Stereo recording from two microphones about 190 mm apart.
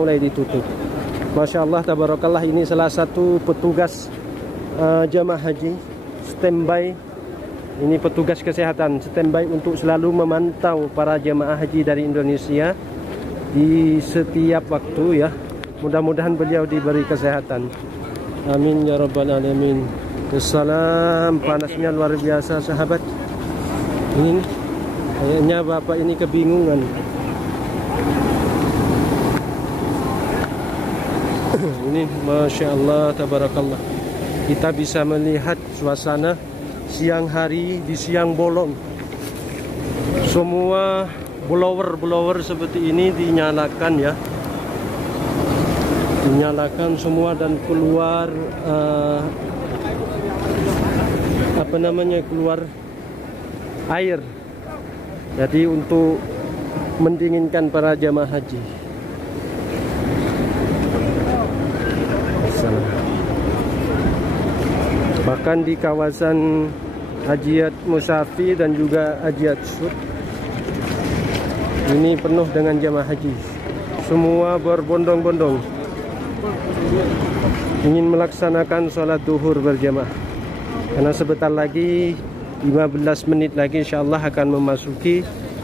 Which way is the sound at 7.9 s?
5° right (ahead or behind).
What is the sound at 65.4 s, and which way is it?
Speech, 10° right (ahead or behind).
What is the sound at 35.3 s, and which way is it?
Speech, 20° left (ahead or behind).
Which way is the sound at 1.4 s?
20° right (ahead or behind).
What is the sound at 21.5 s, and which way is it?
Speech, 10° right (ahead or behind).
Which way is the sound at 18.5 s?
30° right (ahead or behind).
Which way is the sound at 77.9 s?
10° right (ahead or behind).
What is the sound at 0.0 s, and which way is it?
Speech, 20° right (ahead or behind).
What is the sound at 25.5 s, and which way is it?
Speech, 25° right (ahead or behind).